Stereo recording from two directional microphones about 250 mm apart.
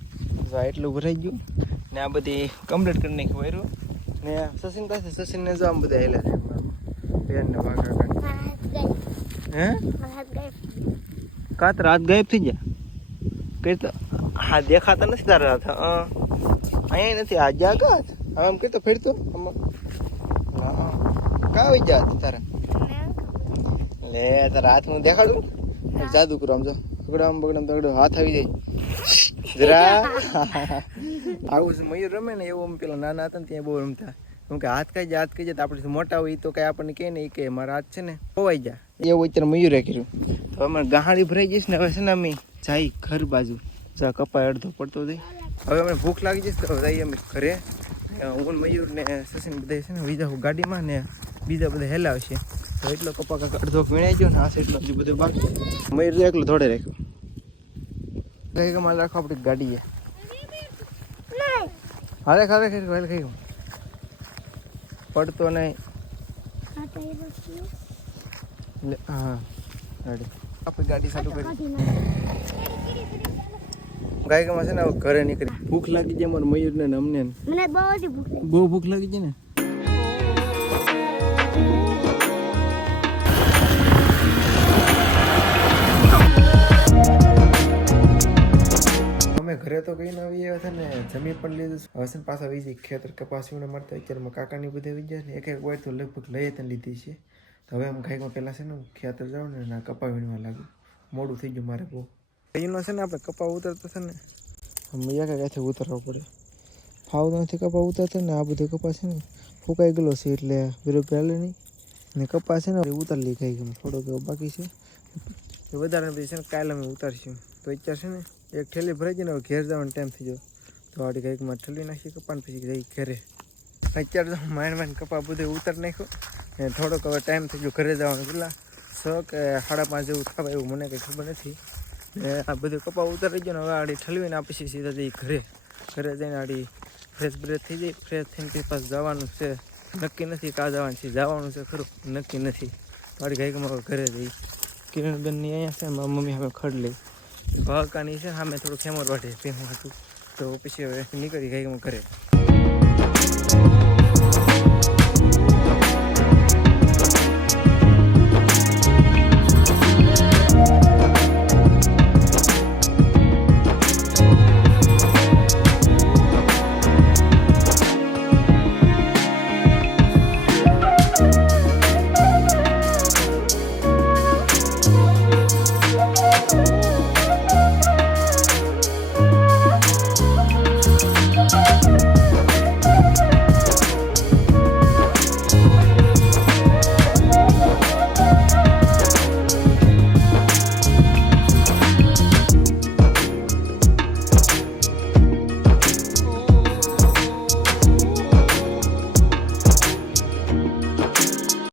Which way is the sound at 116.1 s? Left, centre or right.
Centre.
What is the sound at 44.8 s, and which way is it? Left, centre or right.
Speech, centre.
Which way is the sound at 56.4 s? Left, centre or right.
Right.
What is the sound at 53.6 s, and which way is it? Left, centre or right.
Speech, right.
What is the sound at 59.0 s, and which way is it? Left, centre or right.
Speech, centre.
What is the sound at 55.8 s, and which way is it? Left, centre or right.
Speech, centre.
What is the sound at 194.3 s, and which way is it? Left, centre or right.
Music, centre.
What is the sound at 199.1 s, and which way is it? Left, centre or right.
Music, centre.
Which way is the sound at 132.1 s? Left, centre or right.
Centre.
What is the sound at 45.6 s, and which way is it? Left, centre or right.
Speech, centre.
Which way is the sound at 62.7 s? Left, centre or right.
Left.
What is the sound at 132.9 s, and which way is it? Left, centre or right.
Speech, centre.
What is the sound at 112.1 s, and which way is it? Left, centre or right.
Speech, centre.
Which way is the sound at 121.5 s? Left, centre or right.
Centre.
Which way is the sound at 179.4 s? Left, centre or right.
Centre.